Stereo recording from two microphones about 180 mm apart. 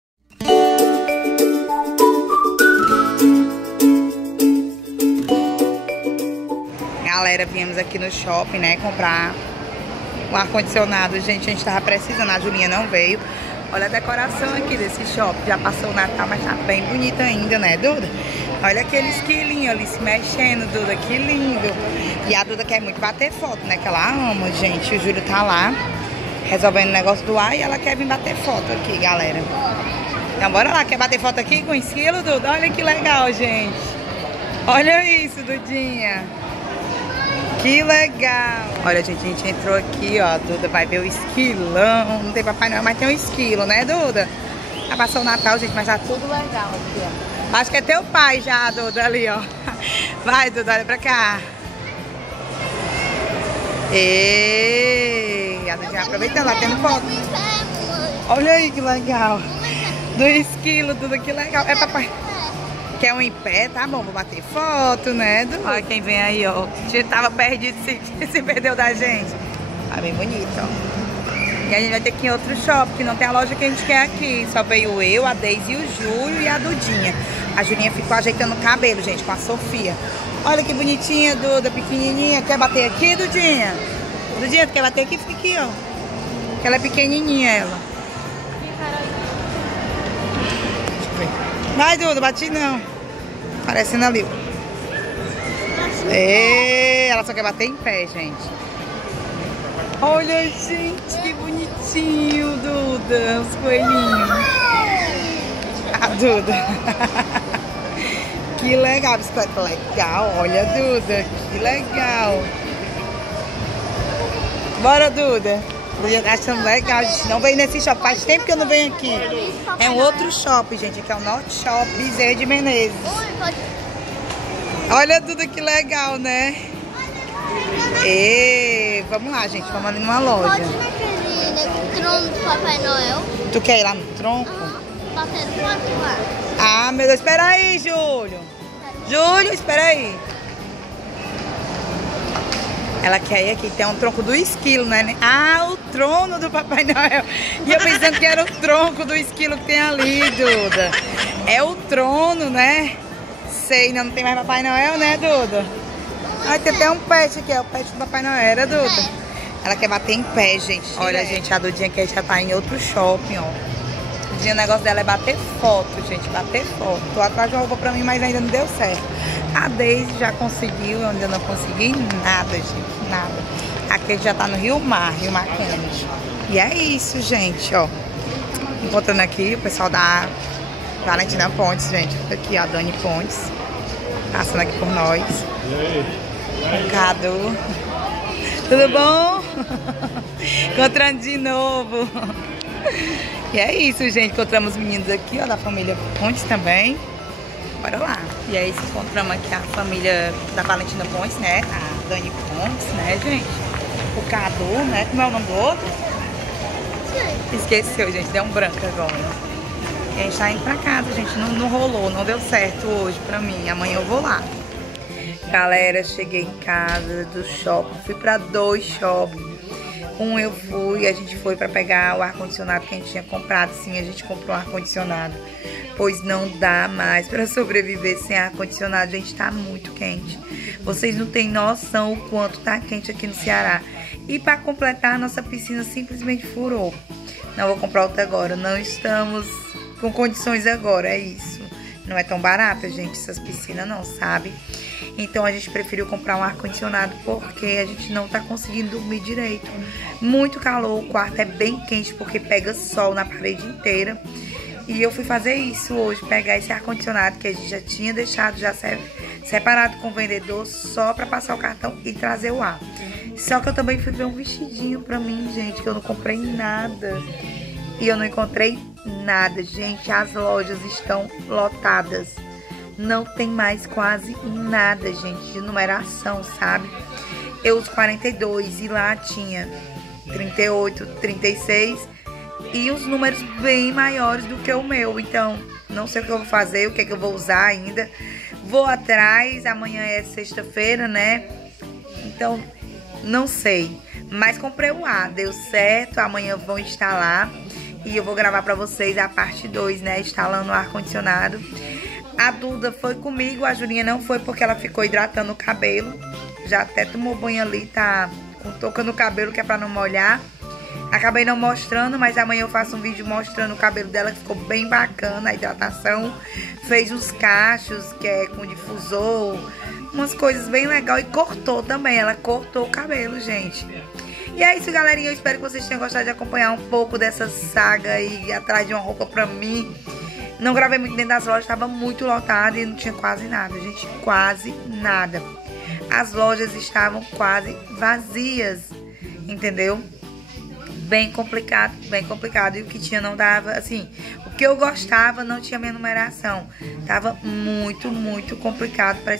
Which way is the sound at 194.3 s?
15° left (ahead or behind).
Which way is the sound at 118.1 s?
20° left (ahead or behind).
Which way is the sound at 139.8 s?
10° left (ahead or behind).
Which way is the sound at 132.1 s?
5° left (ahead or behind).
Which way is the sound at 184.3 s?
10° left (ahead or behind).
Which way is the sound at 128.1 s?
Centre (ahead or behind).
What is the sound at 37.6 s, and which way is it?
Speech, 10° left (ahead or behind).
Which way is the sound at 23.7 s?
15° left (ahead or behind).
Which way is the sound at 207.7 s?
5° right (ahead or behind).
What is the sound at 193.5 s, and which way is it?
Speech, centre (ahead or behind).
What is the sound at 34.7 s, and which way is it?
Speech, 10° left (ahead or behind).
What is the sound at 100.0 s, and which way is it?
Speech, 10° left (ahead or behind).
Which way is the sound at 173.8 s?
10° left (ahead or behind).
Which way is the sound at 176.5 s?
25° left (ahead or behind).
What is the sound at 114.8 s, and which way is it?
Speech, 10° left (ahead or behind).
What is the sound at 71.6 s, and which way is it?
Speech, 5° left (ahead or behind).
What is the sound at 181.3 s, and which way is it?
Speech, 15° left (ahead or behind).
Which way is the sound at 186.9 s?
15° left (ahead or behind).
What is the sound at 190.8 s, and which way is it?
Speech, 15° left (ahead or behind).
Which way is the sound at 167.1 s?
15° left (ahead or behind).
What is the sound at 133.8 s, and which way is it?
Speech, 25° left (ahead or behind).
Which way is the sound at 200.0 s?
Centre (ahead or behind).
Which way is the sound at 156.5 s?
10° left (ahead or behind).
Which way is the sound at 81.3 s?
10° left (ahead or behind).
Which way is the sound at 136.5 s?
15° left (ahead or behind).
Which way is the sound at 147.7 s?
Centre (ahead or behind).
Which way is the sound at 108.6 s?
15° left (ahead or behind).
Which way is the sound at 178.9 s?
15° left (ahead or behind).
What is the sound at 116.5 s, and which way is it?
Speech, 10° left (ahead or behind).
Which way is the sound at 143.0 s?
15° left (ahead or behind).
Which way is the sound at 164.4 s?
10° left (ahead or behind).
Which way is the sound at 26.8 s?
10° left (ahead or behind).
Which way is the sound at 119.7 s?
30° left (ahead or behind).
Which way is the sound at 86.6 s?
5° left (ahead or behind).